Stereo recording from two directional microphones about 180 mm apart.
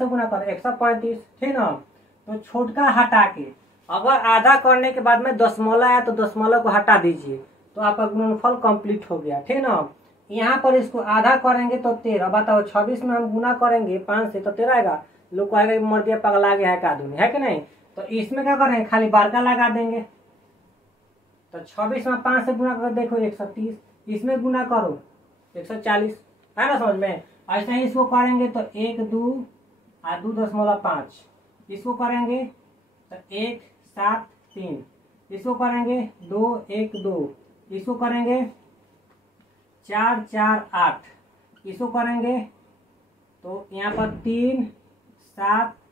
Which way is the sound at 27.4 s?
15° left (ahead or behind).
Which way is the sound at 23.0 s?
Centre (ahead or behind).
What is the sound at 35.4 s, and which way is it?
Speech, 15° left (ahead or behind).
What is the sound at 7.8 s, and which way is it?
Speech, centre (ahead or behind).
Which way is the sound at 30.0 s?
15° left (ahead or behind).